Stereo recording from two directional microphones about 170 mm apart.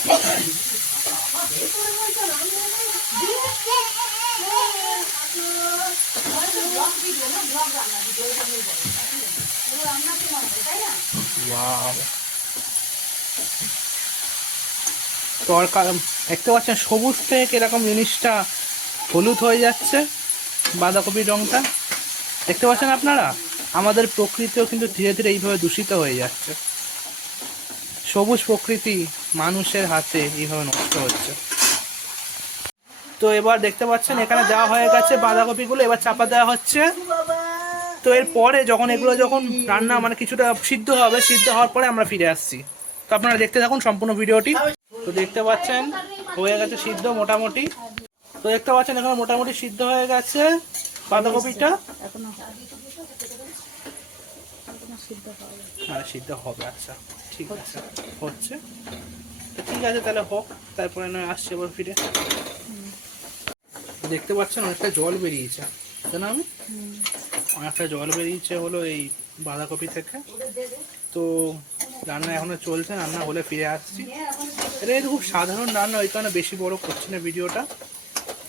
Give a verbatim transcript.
তরকারি দেখতে পাচ্ছেন সবুজ থেকে কিরকম জিনিসটা হলুদ হয়ে যাচ্ছে, বাঁধাকপির রঙটা দেখতে পাচ্ছেন আপনারা। আমাদের প্রকৃতিও কিন্তু ধীরে ধীরে এইভাবে দূষিত হয়ে যাচ্ছে। সবুজ প্রকৃতি মানুষের হাতে এইভাবে নষ্ট হচ্ছে। তো এবার দেখতে পাচ্ছেন এখানে দেওয়া হয়ে গেছে বাঁধাকপিগুলো, এবার চাপা দেওয়া হচ্ছে। তো এরপরে যখন এগুলো যখন রান্না মানে কিছুটা সিদ্ধ হবে, সিদ্ধ হওয়ার পরে আমরা ফিরে আসছি। তো আপনারা দেখতে থাকুন সম্পূর্ণ ভিডিওটি। তো দেখতে পাচ্ছেন হয়ে গেছে সিদ্ধ মোটামুটি। তো দেখতে পাচ্ছেন এখানে মোটামুটি সিদ্ধ হয়ে গেছে বাঁধাকপিটা। হ্যাঁ সিদ্ধ হবে, আচ্ছা ঠিক আছে হচ্ছে। তো ঠিক আছে তাহলে হোক, তারপরে নয় আসছে এবার ফিরে। দেখতে পাচ্ছেন অনেকটা জল বেরিয়েছে, জানো আমি অনেকটা জল বেরিয়েছে হলো এই বাঁধাকপি থেকে। তো রান্না এখনো চলছে, রান্না হলে ফিরে আসছি। এটা খুব সাধারণ রান্না, ওই কারণে বেশি বড় করছি না ভিডিওটা।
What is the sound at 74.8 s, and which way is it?
Speech, 10° right (ahead or behind).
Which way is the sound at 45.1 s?
15° right (ahead or behind).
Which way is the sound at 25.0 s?
5° right (ahead or behind).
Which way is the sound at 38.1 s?
5° right (ahead or behind).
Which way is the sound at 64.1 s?
25° right (ahead or behind).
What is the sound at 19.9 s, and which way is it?
Speech, 10° right (ahead or behind).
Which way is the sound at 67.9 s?
10° right (ahead or behind).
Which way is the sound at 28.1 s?
10° right (ahead or behind).